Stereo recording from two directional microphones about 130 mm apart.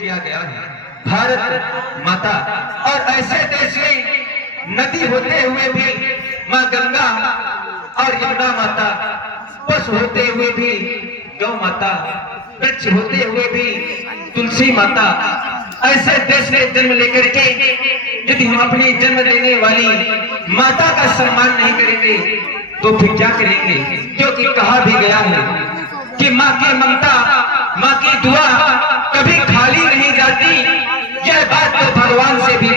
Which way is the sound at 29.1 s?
40° left (ahead or behind).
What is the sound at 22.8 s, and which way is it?
A man's voice, 40° left (ahead or behind).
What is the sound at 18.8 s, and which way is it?
A man's voice, 35° left (ahead or behind).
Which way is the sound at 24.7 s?
40° left (ahead or behind).